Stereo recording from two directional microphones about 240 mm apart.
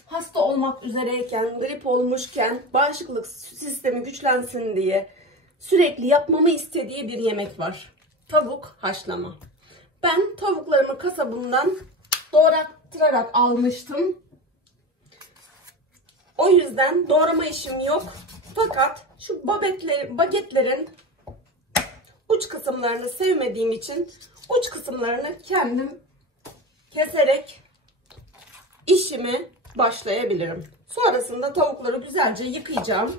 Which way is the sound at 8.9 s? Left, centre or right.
Right.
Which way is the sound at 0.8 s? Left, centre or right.
Right.